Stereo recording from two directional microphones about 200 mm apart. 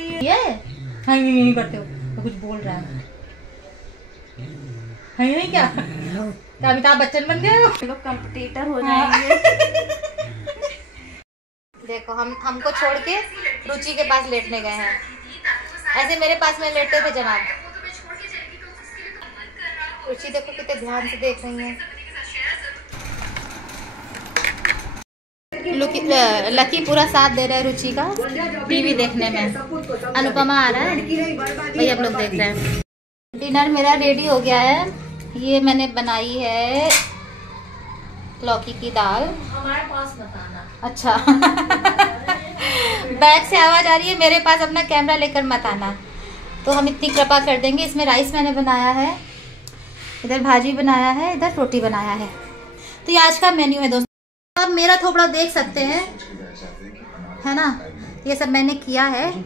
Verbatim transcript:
ये हाँ यूं करते हो तो कुछ बोल रहा है हाँ यूं क्या क्या अमिताभ बच्चन बन गए हो लोग कॉम्पिटिटर हो जाएंगे। देखो हम हमको छोड़ के रुचि के पास लेटने गए हैं। ऐसे मेरे पास में लेटे थे जनाब। रुचि देखो कितने ध्यान से देख रही है। लकी पूरा साथ दे रहा है रुचि का टीवी देखने में। अनुपमा आ रहा है भाई आप लोग देख रहे हैं। डिनर मेरा रेडी हो गया है। ये मैंने बनाई है लौकी की दाल। हमारे पास बताना। अच्छा बैग से आवाज आ रही है, मेरे पास अपना कैमरा लेकर मत आना। तो हम इतनी कृपा कर देंगे। इसमें राइस मैंने बनाया है, इधर भाजी बनाया है, इधर रोटी बनाया है। तो ये आज का मेन्यू है दोस्तों। आप मेरा थोड़ा देख सकते हैं है ना, ये सब मैंने किया है।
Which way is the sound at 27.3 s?
15° right (ahead or behind).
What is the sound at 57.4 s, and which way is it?
A woman's voice, 15° left (ahead or behind).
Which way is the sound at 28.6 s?
5° left (ahead or behind).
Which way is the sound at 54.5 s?
15° left (ahead or behind).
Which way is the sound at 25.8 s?
35° right (ahead or behind).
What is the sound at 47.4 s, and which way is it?
A woman's voice, 5° right (ahead or behind).